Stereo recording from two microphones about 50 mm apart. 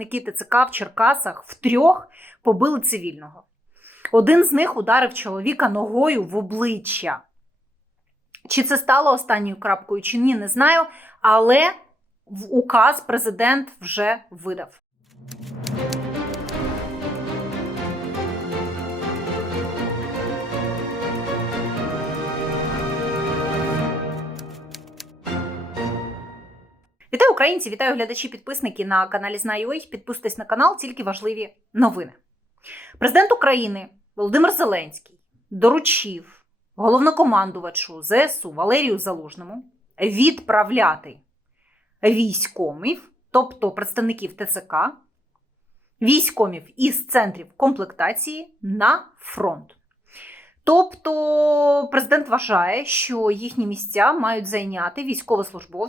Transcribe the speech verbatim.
Який ТЦК в Черкасах втрьох побили цивільного. Один з них ударив чоловіка ногою в обличчя. Чи це стало останньою крапкою, чи ні, не знаю, але указ президент вже видав. Вітаю українці, вітаю глядачі-підписники на каналі Знаю.ua. Підписуйтесь на канал, тільки важливі новини. Президент України Володимир Зеленський доручив головнокомандувачу зе ес у Валерію Залужному відправляти військомів, тобто представників ТЦК, військомів із центрів комплектації на фронт. Тобто президент вважає, що їхні місця мають зайняти військовослужбовці,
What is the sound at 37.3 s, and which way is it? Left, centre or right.
A woman's voice, right.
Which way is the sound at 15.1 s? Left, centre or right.
Centre.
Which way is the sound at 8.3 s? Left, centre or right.
Right.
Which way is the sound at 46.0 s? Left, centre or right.
Right.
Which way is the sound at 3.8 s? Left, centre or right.
Right.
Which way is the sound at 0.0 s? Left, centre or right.
Right.